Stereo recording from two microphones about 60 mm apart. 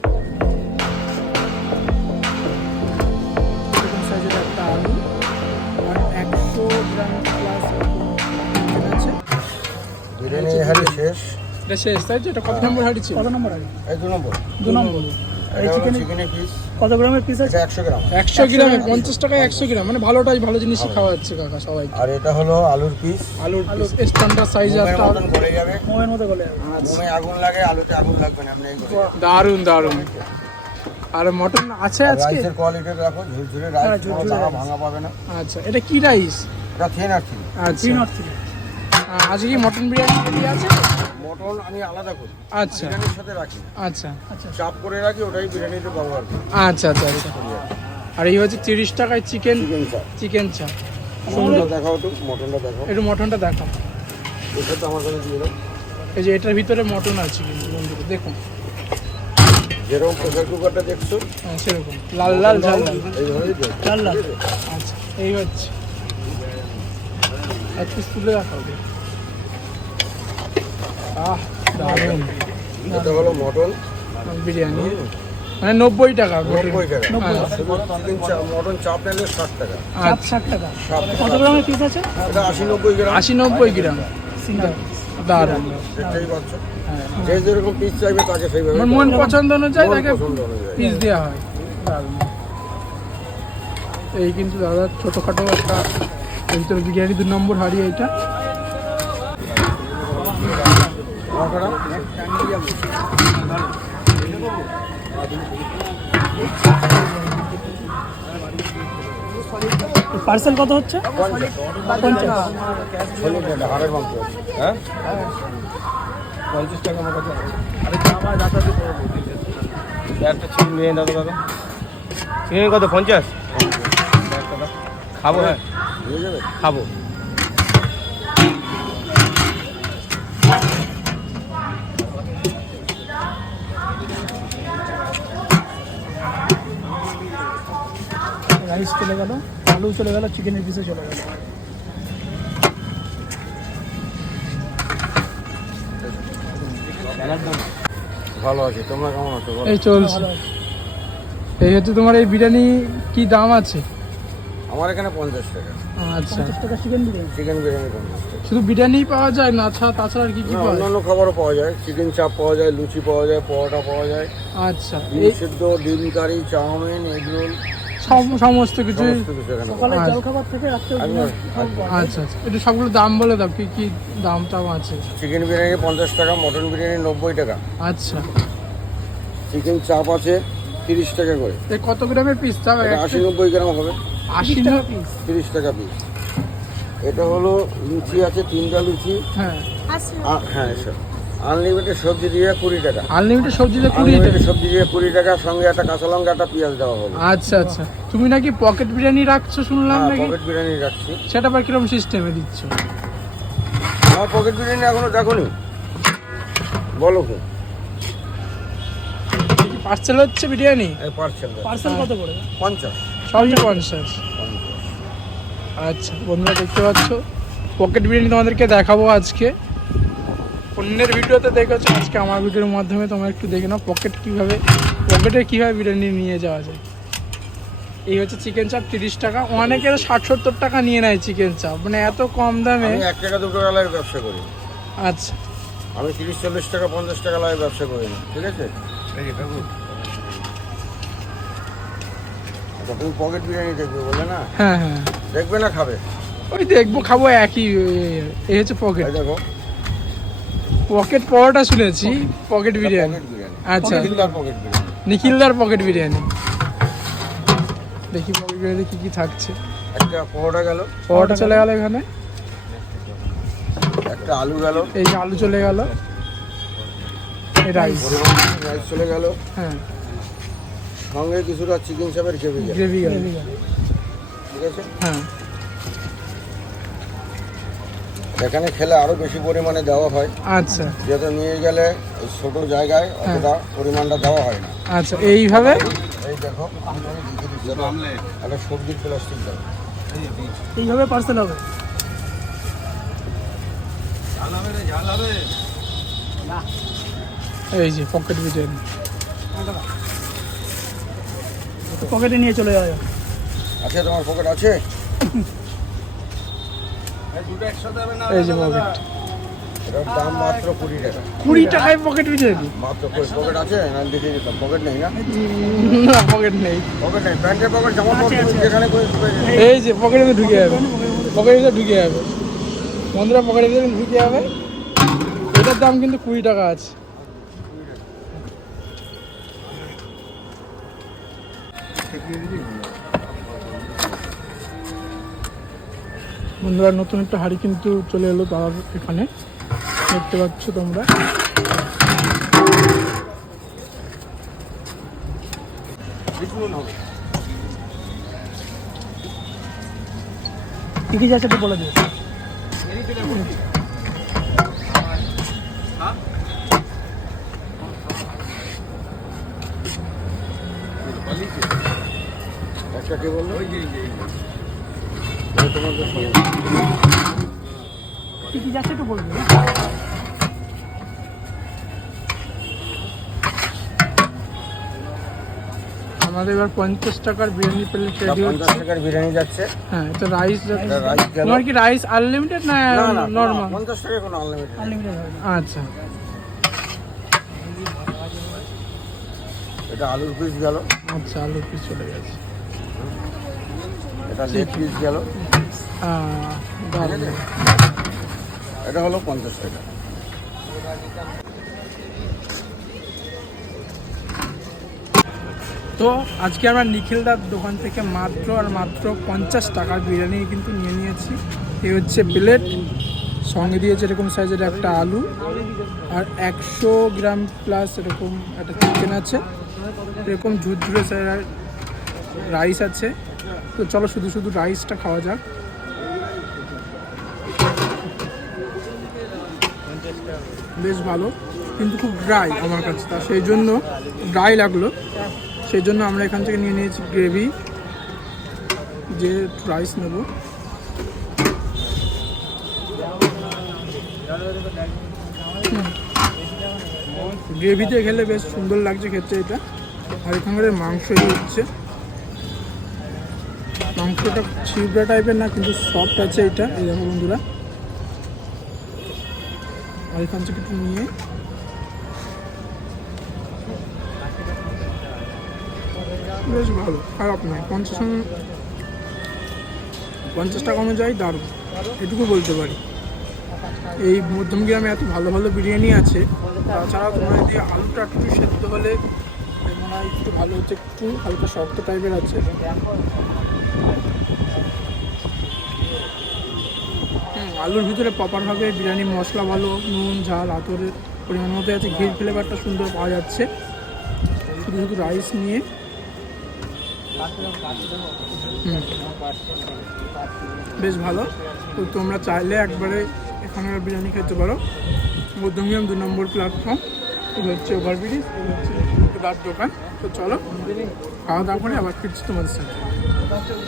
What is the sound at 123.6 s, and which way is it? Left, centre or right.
Music, right.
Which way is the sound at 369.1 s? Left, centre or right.
Right.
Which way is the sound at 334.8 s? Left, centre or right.
Right.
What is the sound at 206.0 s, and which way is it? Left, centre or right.
Printer, right.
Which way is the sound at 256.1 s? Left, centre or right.
Right.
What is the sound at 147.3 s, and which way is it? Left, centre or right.
Speech, right.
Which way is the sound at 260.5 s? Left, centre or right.
Right.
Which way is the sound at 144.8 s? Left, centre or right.
Right.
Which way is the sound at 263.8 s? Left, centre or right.
Right.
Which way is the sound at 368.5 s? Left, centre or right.
Right.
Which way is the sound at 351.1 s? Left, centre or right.
Right.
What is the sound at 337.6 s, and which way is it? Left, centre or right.
Speech, right.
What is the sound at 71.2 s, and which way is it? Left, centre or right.
Speech, right.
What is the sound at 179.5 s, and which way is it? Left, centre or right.
Speech, right.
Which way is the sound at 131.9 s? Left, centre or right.
Right.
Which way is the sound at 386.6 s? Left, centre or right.
Right.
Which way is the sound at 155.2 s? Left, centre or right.
Right.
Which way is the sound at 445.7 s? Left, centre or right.
Centre.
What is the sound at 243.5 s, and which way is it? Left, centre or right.
Speech, right.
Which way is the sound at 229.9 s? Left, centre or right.
Centre.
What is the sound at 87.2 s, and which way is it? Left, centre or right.
Speech, right.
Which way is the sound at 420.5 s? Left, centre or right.
Right.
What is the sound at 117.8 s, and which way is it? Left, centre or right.
Vehicle, right.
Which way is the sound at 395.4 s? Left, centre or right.
Right.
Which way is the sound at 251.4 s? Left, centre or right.
Centre.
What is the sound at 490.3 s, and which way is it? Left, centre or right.
Speech, centre.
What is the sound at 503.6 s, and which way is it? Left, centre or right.
Speech, centre.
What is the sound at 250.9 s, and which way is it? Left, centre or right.
Speech, right.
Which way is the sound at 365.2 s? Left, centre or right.
Right.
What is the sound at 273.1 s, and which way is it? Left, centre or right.
Speech, right.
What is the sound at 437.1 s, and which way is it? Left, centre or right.
Speech, centre.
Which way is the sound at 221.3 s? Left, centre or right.
Centre.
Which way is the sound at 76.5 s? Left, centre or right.
Right.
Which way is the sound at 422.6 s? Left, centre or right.
Right.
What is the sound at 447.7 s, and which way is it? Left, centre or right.
Speech, right.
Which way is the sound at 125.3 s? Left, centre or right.
Right.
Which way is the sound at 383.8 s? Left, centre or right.
Right.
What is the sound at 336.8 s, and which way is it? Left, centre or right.
Speech, left.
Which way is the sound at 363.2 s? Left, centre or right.
Right.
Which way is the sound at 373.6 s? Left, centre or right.
Right.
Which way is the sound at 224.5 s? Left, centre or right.
Right.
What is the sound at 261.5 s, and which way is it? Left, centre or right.
Speech, right.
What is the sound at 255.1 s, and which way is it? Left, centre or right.
Speech, centre.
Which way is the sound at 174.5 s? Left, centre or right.
Right.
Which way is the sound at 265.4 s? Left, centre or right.
Centre.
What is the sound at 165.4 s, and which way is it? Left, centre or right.
Speech, right.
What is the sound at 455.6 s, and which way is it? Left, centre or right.
Speech, left.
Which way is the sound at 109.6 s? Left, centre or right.
Right.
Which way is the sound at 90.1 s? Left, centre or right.
Right.